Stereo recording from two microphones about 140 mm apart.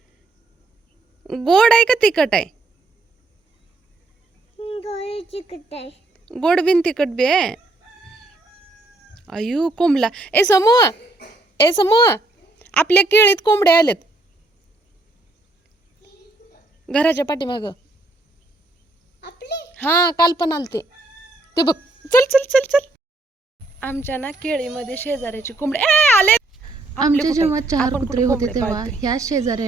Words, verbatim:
गोड आहे का तिखट आहे? गोड तिखट आहे. गोड बिन तिखट बी आहे. अयो कोंबला. ए समू ए समू आपल्या केळीत कोंबड्या आलेत घराच्या पाठीमाग. हा काल पण आलते ते बघ. चल चल चल चल. आमच्या ना केळीमध्ये शेजाऱ्याची कोंबडी आले. आमच्या जेव्हा चार कुत्रे होते तेव्हा ह्या शेजाऱ्या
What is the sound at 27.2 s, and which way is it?
A woman's voice, 25° right (ahead or behind).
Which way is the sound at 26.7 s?
25° right (ahead or behind).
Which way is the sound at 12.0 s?
15° left (ahead or behind).